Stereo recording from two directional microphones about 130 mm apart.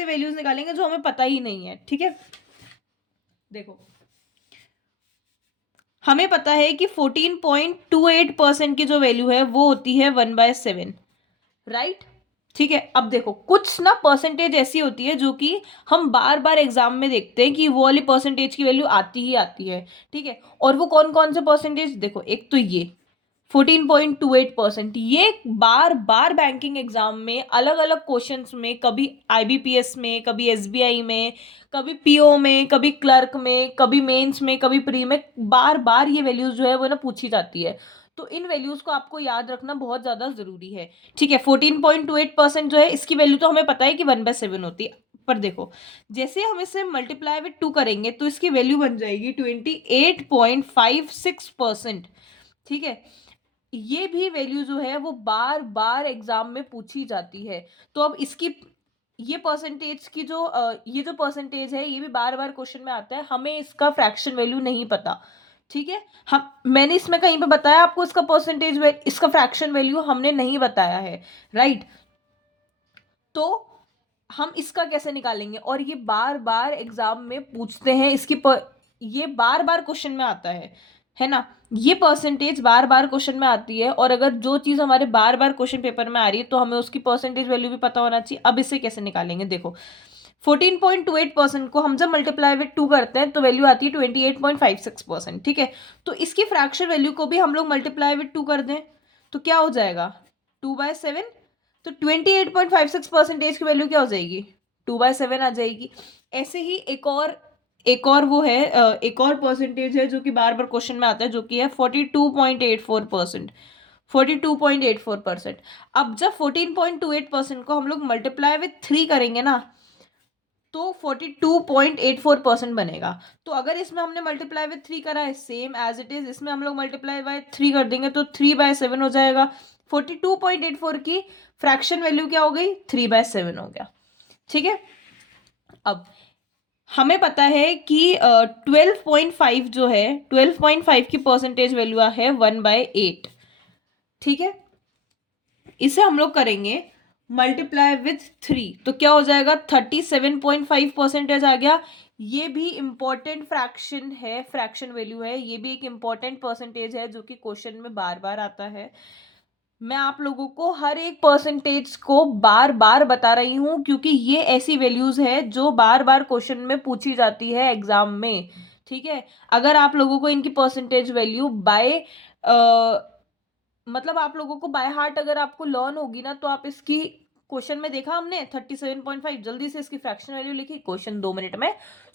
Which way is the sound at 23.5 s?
40° left (ahead or behind).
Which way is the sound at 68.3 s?
25° left (ahead or behind).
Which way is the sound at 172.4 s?
50° left (ahead or behind).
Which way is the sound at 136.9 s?
55° left (ahead or behind).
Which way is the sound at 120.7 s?
30° left (ahead or behind).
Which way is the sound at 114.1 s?
40° left (ahead or behind).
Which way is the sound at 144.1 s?
25° left (ahead or behind).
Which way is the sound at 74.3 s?
30° left (ahead or behind).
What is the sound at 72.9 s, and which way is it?
Music, 30° left (ahead or behind).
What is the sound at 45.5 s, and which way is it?
Speech, 50° left (ahead or behind).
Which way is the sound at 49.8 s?
55° left (ahead or behind).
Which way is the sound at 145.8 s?
55° left (ahead or behind).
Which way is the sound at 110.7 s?
50° left (ahead or behind).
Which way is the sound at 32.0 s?
70° left (ahead or behind).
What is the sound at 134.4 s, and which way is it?
Speech, 35° left (ahead or behind).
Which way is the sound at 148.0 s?
65° left (ahead or behind).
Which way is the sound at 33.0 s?
30° left (ahead or behind).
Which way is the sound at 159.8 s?
35° left (ahead or behind).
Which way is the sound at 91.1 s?
30° left (ahead or behind).